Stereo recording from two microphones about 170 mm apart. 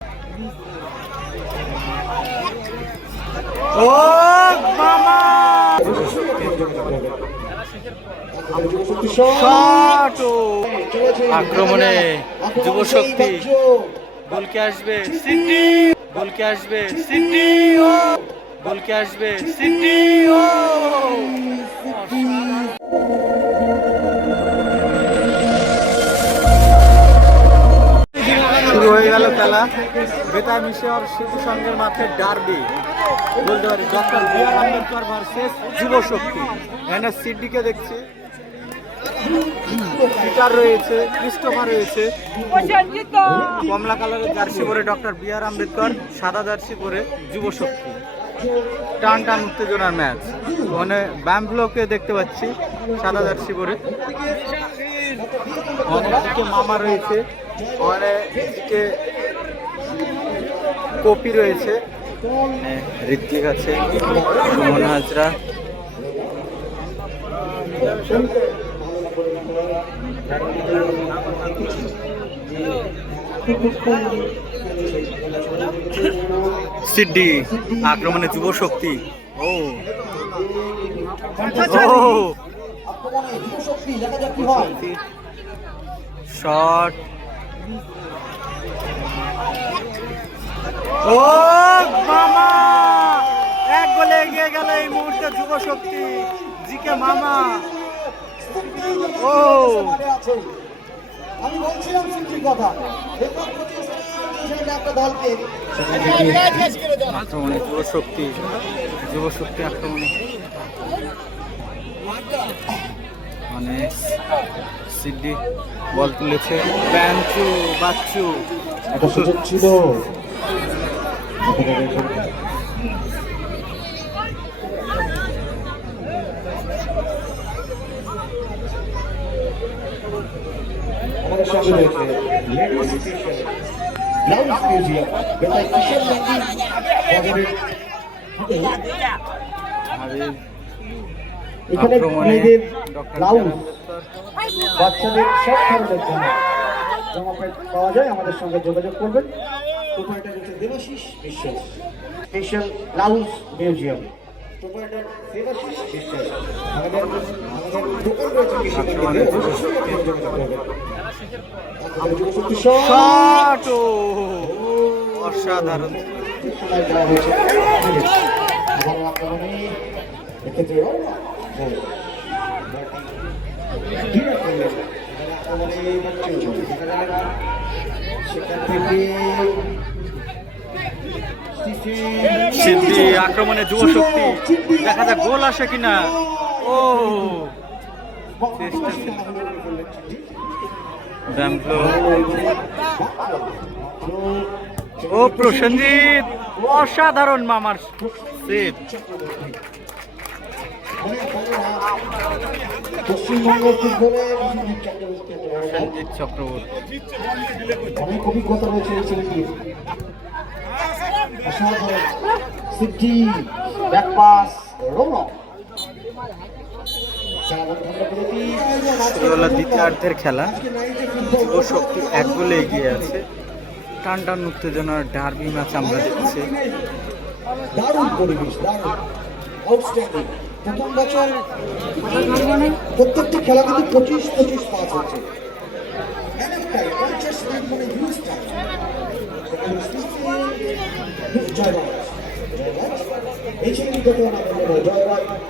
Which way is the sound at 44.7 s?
15° left (ahead or behind).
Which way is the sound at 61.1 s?
10° left (ahead or behind).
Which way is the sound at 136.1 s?
35° right (ahead or behind).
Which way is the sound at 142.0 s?
5° left (ahead or behind).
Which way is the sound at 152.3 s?
Centre (ahead or behind).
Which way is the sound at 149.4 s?
25° right (ahead or behind).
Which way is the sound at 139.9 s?
5° left (ahead or behind).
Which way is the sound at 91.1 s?
15° left (ahead or behind).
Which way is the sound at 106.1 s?
30° right (ahead or behind).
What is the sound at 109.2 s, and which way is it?
Speech, 5° left (ahead or behind).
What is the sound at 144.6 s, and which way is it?
A man's voice, 10° left (ahead or behind).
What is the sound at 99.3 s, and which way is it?
Speech, 5° right (ahead or behind).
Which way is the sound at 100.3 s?
25° left (ahead or behind).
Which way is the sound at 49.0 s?
5° left (ahead or behind).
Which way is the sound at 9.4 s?
5° left (ahead or behind).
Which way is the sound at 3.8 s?
15° left (ahead or behind).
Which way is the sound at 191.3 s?
10° left (ahead or behind).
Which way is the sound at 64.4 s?
10° left (ahead or behind).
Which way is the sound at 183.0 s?
10° left (ahead or behind).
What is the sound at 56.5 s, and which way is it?
Speech, 25° left (ahead or behind).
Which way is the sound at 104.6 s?
30° left (ahead or behind).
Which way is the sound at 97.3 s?
5° right (ahead or behind).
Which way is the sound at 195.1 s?
15° left (ahead or behind).